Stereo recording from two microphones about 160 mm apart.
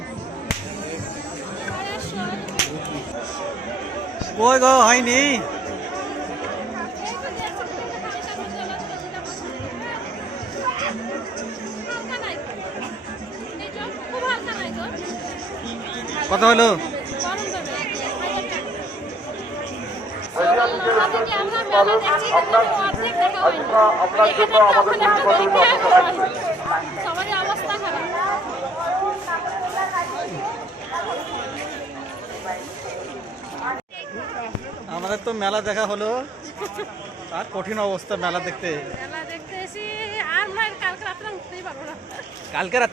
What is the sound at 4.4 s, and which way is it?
A man's voice, 10° left (ahead or behind).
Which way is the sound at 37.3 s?
5° right (ahead or behind).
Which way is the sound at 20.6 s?
5° right (ahead or behind).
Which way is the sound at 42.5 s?
Centre (ahead or behind).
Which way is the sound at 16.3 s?
20° left (ahead or behind).